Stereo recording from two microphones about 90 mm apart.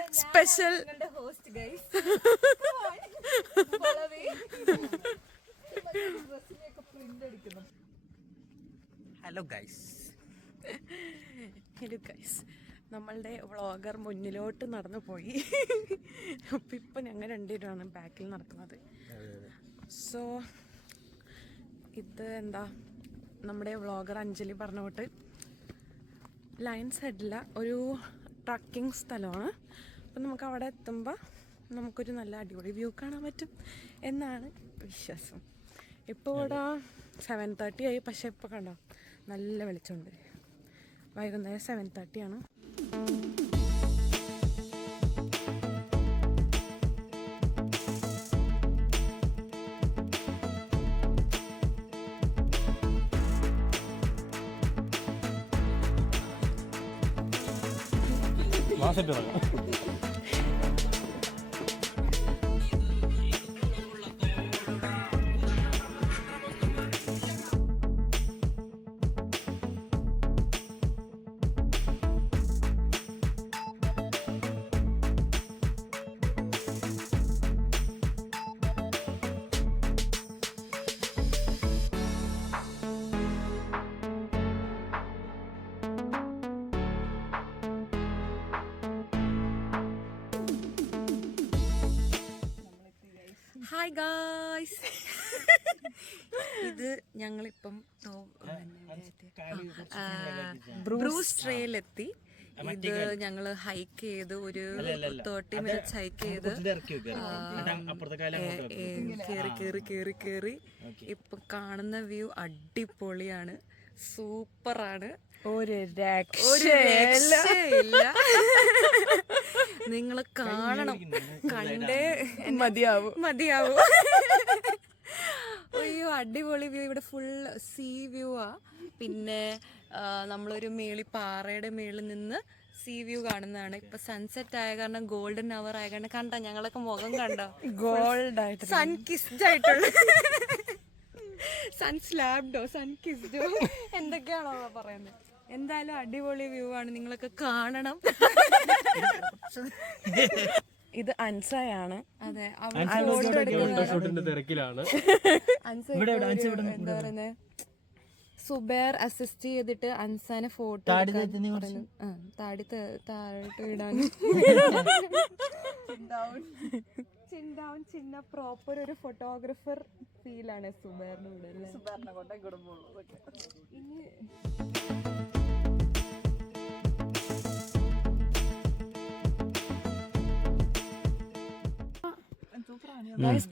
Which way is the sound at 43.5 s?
Centre (ahead or behind).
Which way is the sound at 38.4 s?
10° left (ahead or behind).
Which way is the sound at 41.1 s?
10° right (ahead or behind).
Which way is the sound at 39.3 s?
15° right (ahead or behind).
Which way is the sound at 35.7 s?
Centre (ahead or behind).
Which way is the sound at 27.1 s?
5° right (ahead or behind).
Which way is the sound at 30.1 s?
5° left (ahead or behind).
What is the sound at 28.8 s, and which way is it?
A woman's voice, 35° right (ahead or behind).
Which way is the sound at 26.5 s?
10° right (ahead or behind).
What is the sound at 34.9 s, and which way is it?
Speech, 15° right (ahead or behind).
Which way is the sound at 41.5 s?
30° right (ahead or behind).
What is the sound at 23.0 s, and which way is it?
Speech, 5° left (ahead or behind).